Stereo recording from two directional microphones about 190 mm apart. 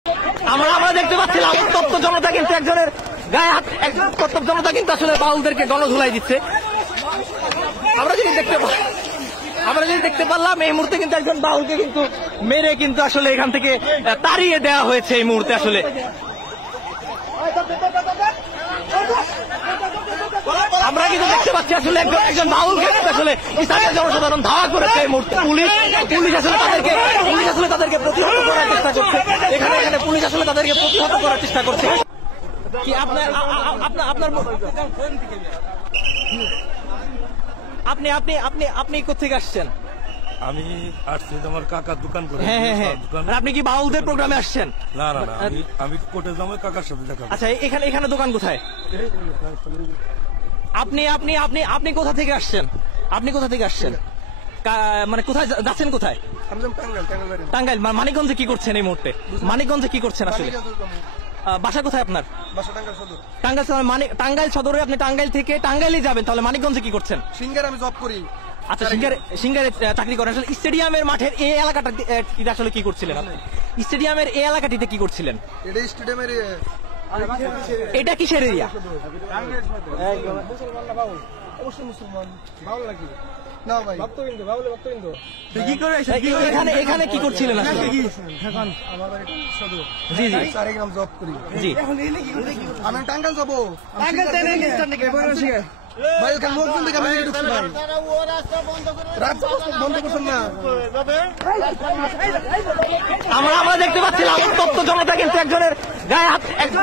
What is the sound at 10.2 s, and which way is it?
A man's voice, centre (ahead or behind).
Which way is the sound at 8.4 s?
Centre (ahead or behind).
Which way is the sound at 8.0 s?
Centre (ahead or behind).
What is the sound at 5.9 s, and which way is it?
A man's voice, centre (ahead or behind).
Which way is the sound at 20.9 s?
Centre (ahead or behind).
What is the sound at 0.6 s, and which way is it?
A man's voice, 5° left (ahead or behind).